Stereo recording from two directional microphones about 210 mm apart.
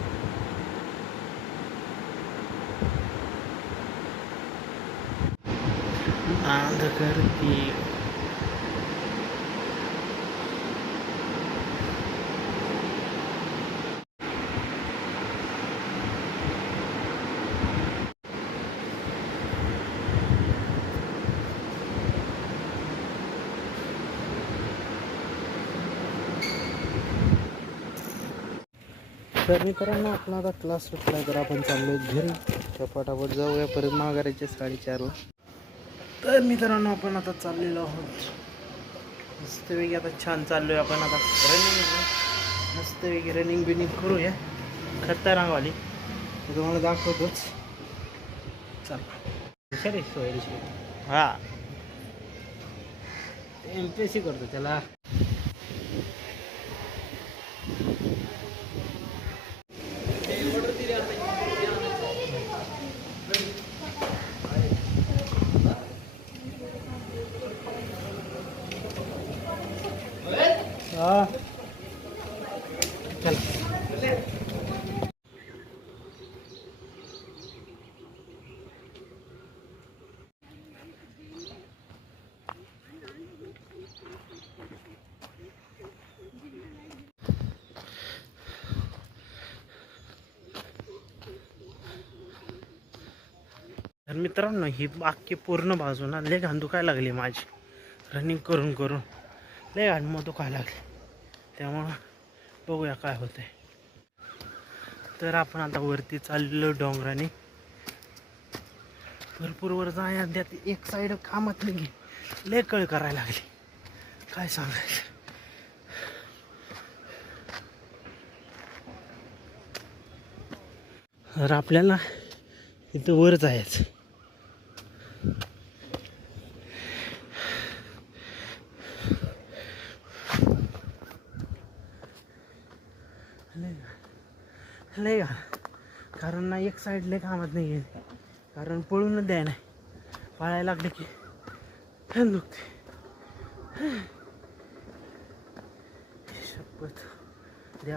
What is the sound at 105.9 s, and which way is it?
Speech, 15° left (ahead or behind).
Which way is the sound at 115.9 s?
20° left (ahead or behind).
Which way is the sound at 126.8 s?
10° left (ahead or behind).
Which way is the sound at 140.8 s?
10° left (ahead or behind).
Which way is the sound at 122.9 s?
35° left (ahead or behind).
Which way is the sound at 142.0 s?
Centre (ahead or behind).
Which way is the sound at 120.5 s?
5° left (ahead or behind).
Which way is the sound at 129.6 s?
Centre (ahead or behind).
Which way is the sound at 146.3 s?
10° left (ahead or behind).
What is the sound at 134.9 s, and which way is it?
Speech, 10° left (ahead or behind).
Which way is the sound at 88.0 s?
10° left (ahead or behind).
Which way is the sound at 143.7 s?
5° right (ahead or behind).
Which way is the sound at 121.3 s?
15° left (ahead or behind).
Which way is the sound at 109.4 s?
15° left (ahead or behind).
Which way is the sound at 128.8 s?
25° left (ahead or behind).